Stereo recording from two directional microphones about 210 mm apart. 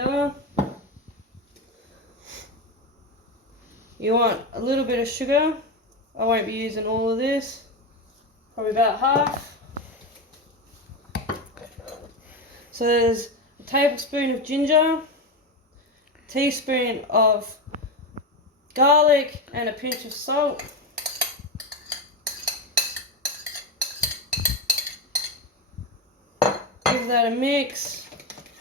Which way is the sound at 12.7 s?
45° right (ahead or behind).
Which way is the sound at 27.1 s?
45° right (ahead or behind).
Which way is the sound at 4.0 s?
50° right (ahead or behind).